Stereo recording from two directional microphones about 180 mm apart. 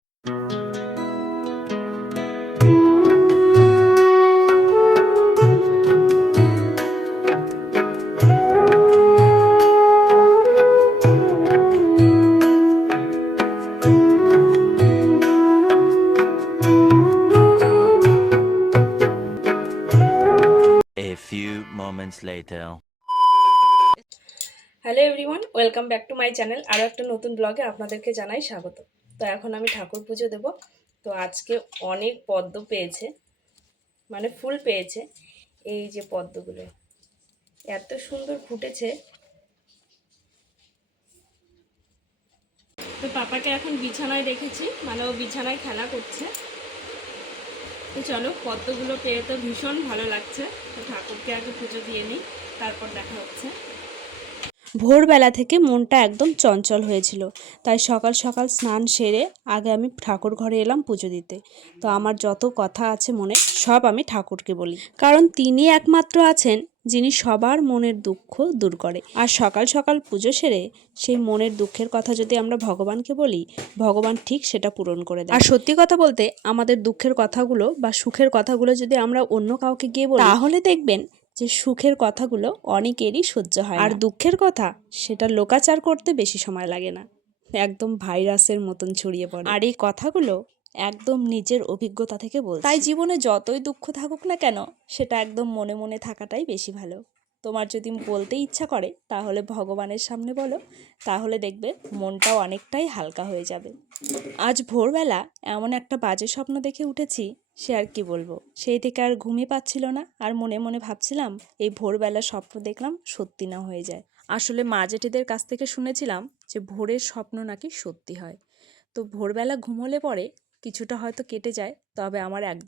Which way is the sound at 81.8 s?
35° right (ahead or behind).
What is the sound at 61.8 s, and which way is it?
Speech, 30° right (ahead or behind).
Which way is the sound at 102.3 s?
35° right (ahead or behind).